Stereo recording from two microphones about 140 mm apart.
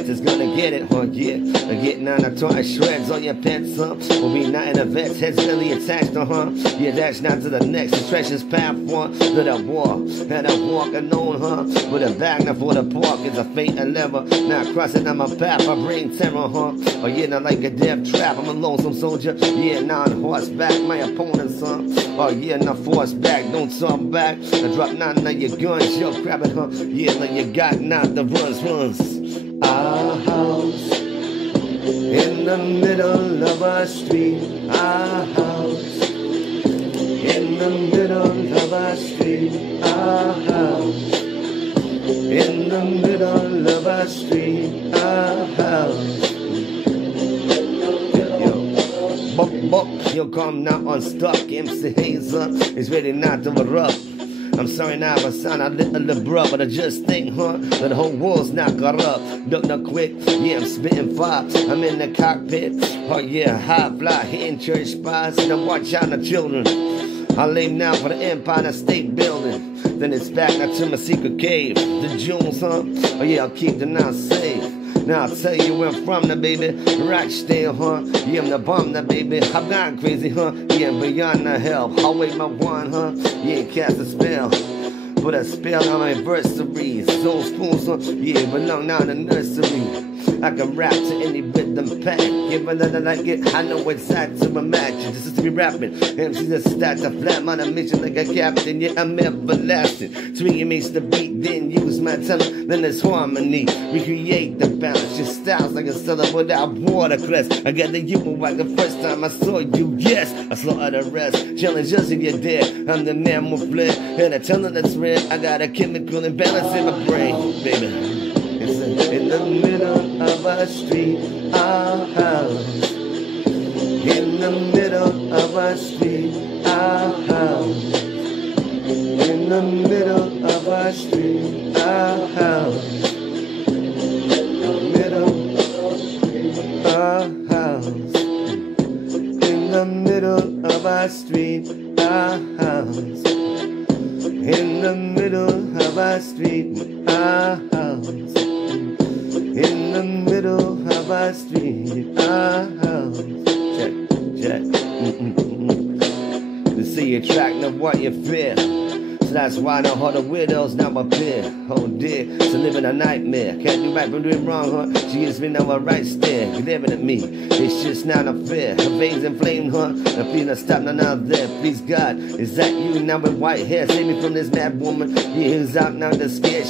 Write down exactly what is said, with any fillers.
Just gonna get it, oh yeah. Get nine, I tore shreds on your pants, huh? Will be not in the vets, heads really attached, uh huh. Yeah, that's not to the next, the treasures path one to the war. And I walk alone, huh? With a bag now for the park is a fate and lever. Now crossing on my path, I bring terror, huh? Oh yeah, not like a death trap, I'm a lonesome soldier. Yeah, now on horseback, my opponents, huh? Oh yeah, now force back, don't talk back. I drop nine, now your guns, yo, crap it, huh? Yeah, now you got not the runs, runs. Our house in the middle of a street. Our house in the middle of a street. Our house in the middle of a street. Our house. Yo, buck, buck, yo, come now unstuck. M C Hazer is ready not to erupt. I'm sorry now if I sound a little abrupt, but I just think, huh, that the whole world's not corrupt. Duck, duck, quick, yeah, I'm spitting fire. I'm in the cockpit, oh yeah, high fly, hitting church spots, and I'm watching out the children. I lay now for the Empire State Building. Then it's back now to my secret cave. The jewels, huh, oh yeah, I'll keep the now safe. Now I'll tell you where I'm from now, baby. Rochdale, huh? Yeah, I'm the bomb now, baby. I'm not crazy, huh? Yeah, I'm beyond the hell. I'll wait my one, huh? Yeah, cast a spell. Put a spell on my versaries. Those fools, huh? Yeah, belong now in the nursery. I can rap to any rhythm pattern. Yeah, but I like it. I know exactly to imagine. This is to be rapping. M C's a stats, a flat on a mission like a captain. Yeah, I'm everlasting. Three makes the beat, then use my tongue. Then there's harmony. Recreate the balance. Your styles like a cellar without watercress. I got the humor like the first time I saw you. Yes, I slaughter the rest. Challenge just if you're dead. I'm the man with flair. And I tell them that's red. I got a chemical imbalance in my brain, baby. It's in the middle of a street, our house. In the middle of a street, our house. In the middle of a street, our house. In the middle, our house. In the middle of a street, our house. In the middle of a street, our house. In the middle of a street, our house. Check, check. Mm-mm-mm. To see you track of what you fear. So that's why no heart of widows now appear. Oh dear, so living a nightmare. Can't do right but doing wrong, huh? She gives me no right stare, glaring at me. It's just not a fair. Her veins inflamed, huh? Now please not stop, none out there. Please God, is that you now with white hair? Save me from this mad woman. Yeah, who's out now, the scared.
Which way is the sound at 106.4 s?
35° left (ahead or behind).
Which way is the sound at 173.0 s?
30° left (ahead or behind).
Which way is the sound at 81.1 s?
30° left (ahead or behind).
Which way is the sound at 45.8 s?
Centre (ahead or behind).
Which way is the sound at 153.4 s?
Centre (ahead or behind).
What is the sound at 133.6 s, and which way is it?
Music, centre (ahead or behind).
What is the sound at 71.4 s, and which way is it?
Speech, 40° left (ahead or behind).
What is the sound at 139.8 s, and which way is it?
Music, 25° left (ahead or behind).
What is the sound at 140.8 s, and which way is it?
Music, 25° left (ahead or behind).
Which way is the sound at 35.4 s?
Centre (ahead or behind).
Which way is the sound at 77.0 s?
30° left (ahead or behind).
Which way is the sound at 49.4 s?
35° left (ahead or behind).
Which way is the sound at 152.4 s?
30° left (ahead or behind).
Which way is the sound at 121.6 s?
35° left (ahead or behind).